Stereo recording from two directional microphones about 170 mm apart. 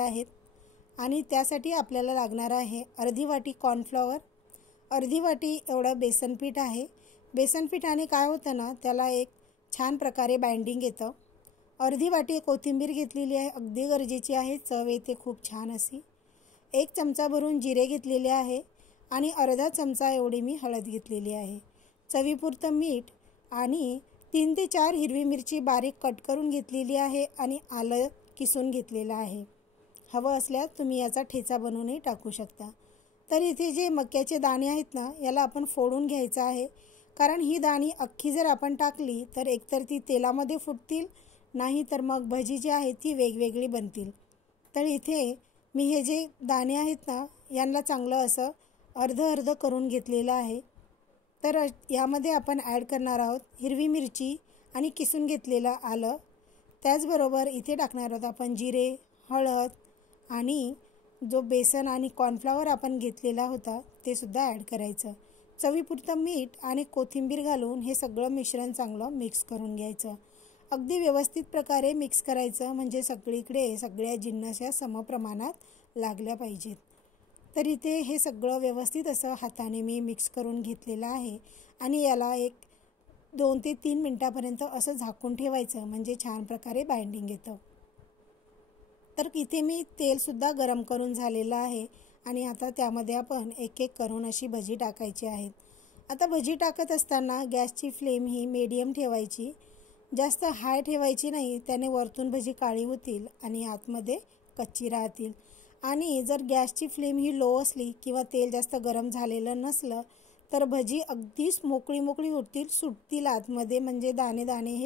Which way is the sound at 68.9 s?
45° left (ahead or behind).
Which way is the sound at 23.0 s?
50° left (ahead or behind).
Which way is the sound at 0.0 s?
50° left (ahead or behind).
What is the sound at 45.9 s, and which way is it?
A woman's voice, 50° left (ahead or behind).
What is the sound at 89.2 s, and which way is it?
A woman's voice, 45° left (ahead or behind).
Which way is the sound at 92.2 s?
50° left (ahead or behind).